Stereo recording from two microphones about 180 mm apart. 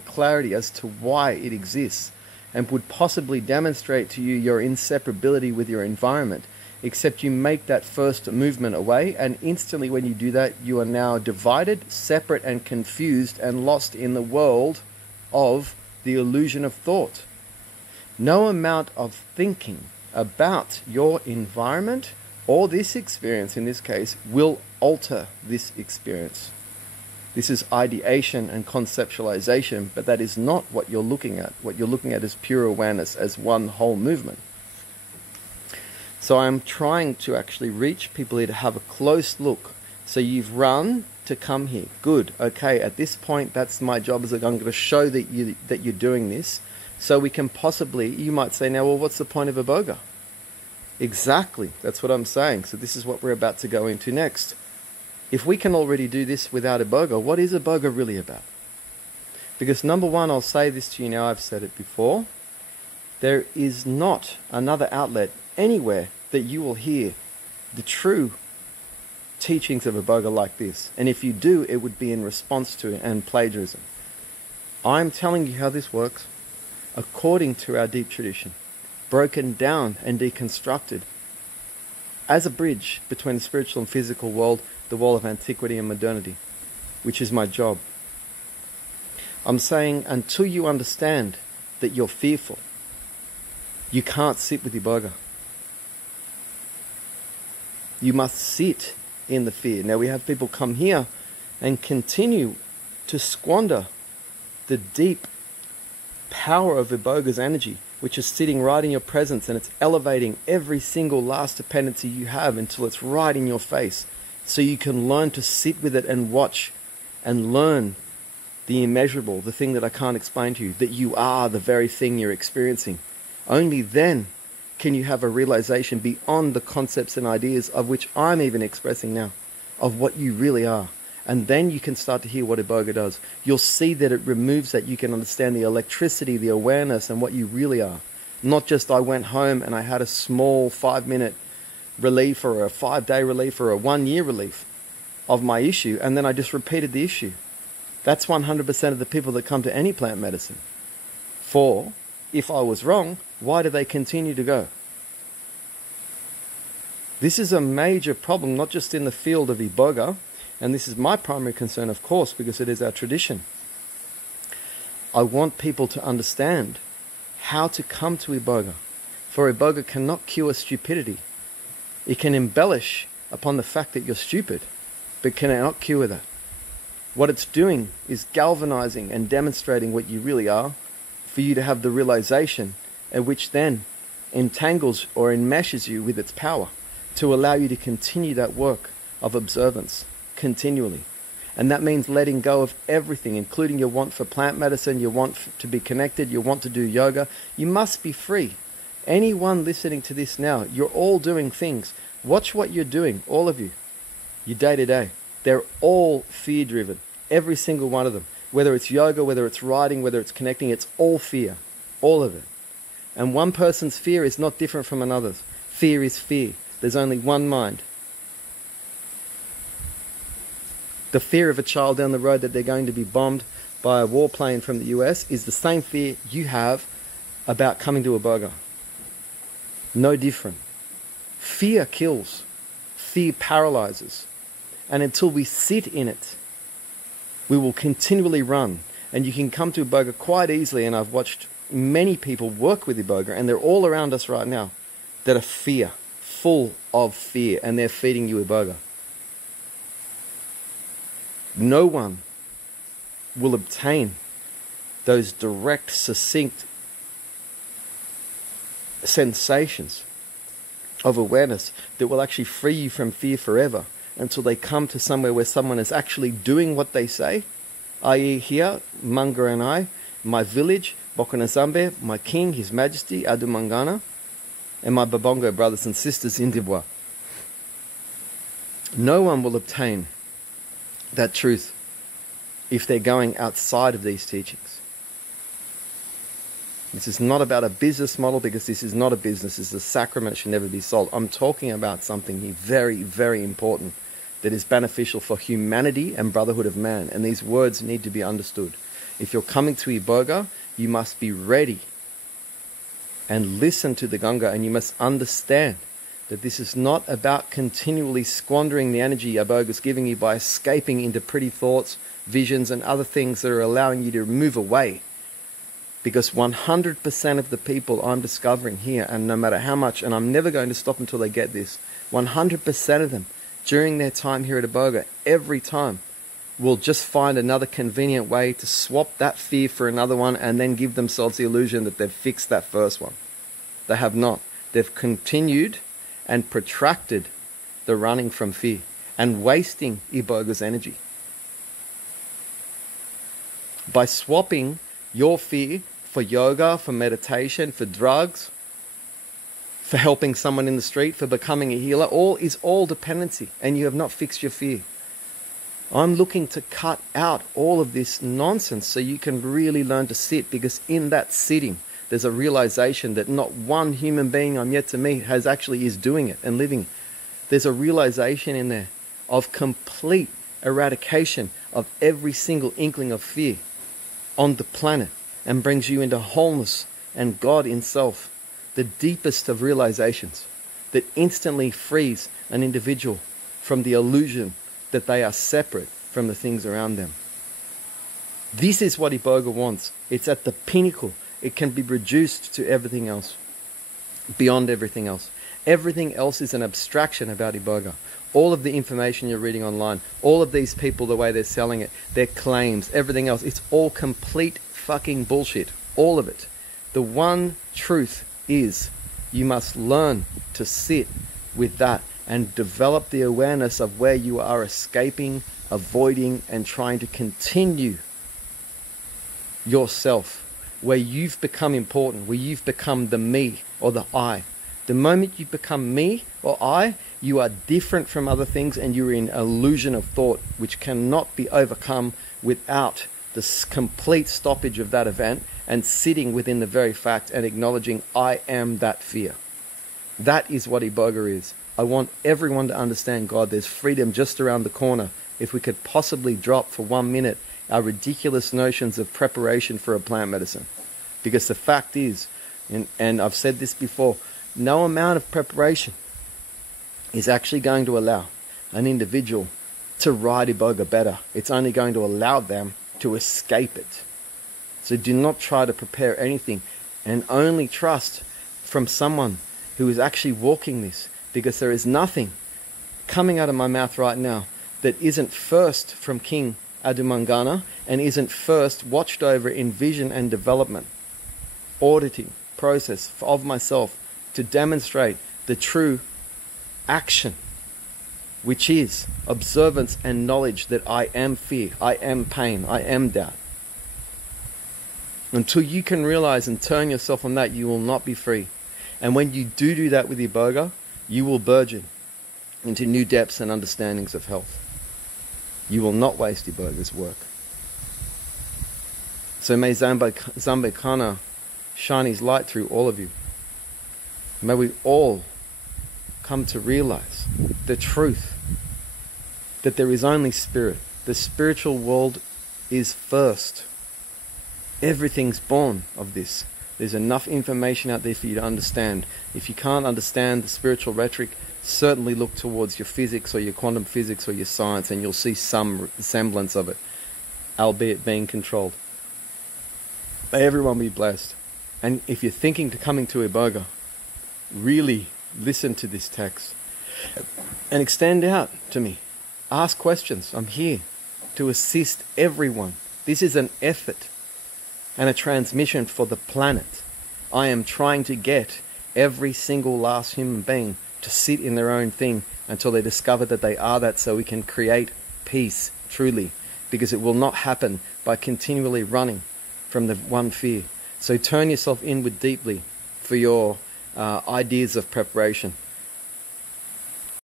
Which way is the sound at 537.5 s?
10° right (ahead or behind).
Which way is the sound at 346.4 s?
10° right (ahead or behind).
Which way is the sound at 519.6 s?
5° right (ahead or behind).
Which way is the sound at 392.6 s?
15° right (ahead or behind).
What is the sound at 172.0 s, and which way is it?
Speech, 10° right (ahead or behind).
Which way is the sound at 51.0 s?
10° right (ahead or behind).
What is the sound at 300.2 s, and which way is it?
Speech, 15° right (ahead or behind).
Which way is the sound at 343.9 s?
10° right (ahead or behind).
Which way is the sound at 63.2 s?
10° right (ahead or behind).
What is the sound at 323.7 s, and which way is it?
Speech, 10° right (ahead or behind).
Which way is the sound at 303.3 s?
15° right (ahead or behind).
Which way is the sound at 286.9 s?
5° right (ahead or behind).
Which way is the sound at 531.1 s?
10° right (ahead or behind).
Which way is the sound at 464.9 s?
10° right (ahead or behind).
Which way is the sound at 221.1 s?
10° right (ahead or behind).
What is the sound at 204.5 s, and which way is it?
Speech, 10° right (ahead or behind).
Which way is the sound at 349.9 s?
10° right (ahead or behind).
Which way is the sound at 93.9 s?
10° right (ahead or behind).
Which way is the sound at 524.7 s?
10° right (ahead or behind).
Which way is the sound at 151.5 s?
5° right (ahead or behind).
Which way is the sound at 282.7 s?
10° right (ahead or behind).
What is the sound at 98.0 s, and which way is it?
Speech, 10° right (ahead or behind).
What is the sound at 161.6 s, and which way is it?
Speech, 10° right (ahead or behind).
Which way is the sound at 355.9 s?
5° right (ahead or behind).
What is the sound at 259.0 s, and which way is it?
Speech, 10° right (ahead or behind).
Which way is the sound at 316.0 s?
10° right (ahead or behind).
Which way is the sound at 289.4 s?
30° right (ahead or behind).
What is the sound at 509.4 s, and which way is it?
Speech, 5° right (ahead or behind).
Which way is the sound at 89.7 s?
10° right (ahead or behind).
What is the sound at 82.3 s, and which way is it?
Speech, 10° right (ahead or behind).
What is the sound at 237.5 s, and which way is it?
Speech, 10° right (ahead or behind).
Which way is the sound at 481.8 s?
10° right (ahead or behind).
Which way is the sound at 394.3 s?
10° right (ahead or behind).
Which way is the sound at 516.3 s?
10° right (ahead or behind).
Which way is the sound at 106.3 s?
10° right (ahead or behind).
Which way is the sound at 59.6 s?
10° right (ahead or behind).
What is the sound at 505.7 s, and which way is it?
Speech, 5° right (ahead or behind).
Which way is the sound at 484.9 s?
10° right (ahead or behind).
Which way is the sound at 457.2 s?
10° right (ahead or behind).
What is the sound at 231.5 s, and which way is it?
Speech, 10° right (ahead or behind).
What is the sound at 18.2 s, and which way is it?
Speech, 5° right (ahead or behind).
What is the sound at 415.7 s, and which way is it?
Speech, 10° right (ahead or behind).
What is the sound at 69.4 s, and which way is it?
Speech, 10° right (ahead or behind).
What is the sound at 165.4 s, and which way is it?
Speech, 10° right (ahead or behind).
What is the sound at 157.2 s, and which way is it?
Speech, 10° right (ahead or behind).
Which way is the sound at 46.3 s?
10° right (ahead or behind).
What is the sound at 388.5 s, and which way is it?
Speech, 10° right (ahead or behind).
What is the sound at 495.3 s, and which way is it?
Speech, 5° right (ahead or behind).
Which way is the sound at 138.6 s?
10° right (ahead or behind).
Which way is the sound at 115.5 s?
10° right (ahead or behind).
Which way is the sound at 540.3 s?
10° right (ahead or behind).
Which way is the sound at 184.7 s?
10° right (ahead or behind).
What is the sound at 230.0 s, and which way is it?
Speech, 10° right (ahead or behind).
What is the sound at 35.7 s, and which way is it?
Speech, 5° right (ahead or behind).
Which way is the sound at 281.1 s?
5° right (ahead or behind).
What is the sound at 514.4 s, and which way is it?
Speech, 5° right (ahead or behind).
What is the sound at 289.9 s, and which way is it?
Speech, 10° right (ahead or behind).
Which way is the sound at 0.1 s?
5° right (ahead or behind).